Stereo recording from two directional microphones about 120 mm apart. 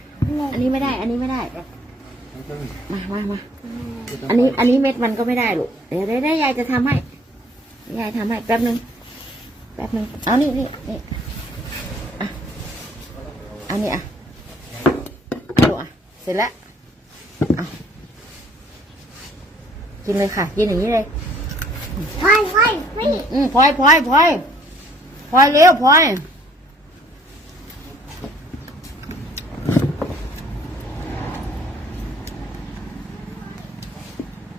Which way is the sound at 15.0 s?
15° left (ahead or behind).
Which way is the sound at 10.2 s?
40° right (ahead or behind).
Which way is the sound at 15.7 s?
25° right (ahead or behind).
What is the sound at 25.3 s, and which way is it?
A man's voice, 25° right (ahead or behind).